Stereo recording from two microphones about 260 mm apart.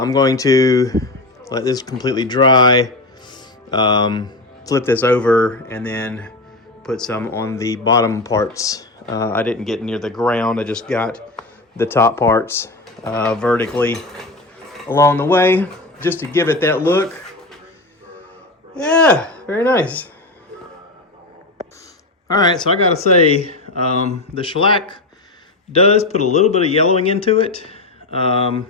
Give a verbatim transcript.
I'm going to let this completely dry, um, flip this over, and then put some on the bottom parts. Uh, I didn't get near the ground. I just got the top parts uh, vertically along the way, just to give it that look. Yeah, very nice. All right, so I gotta say, um, the shellac does put a little bit of yellowing into it. Um,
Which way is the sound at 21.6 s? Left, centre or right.
Right.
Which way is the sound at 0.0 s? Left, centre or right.
Centre.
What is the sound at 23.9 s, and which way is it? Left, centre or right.
A man's voice, left.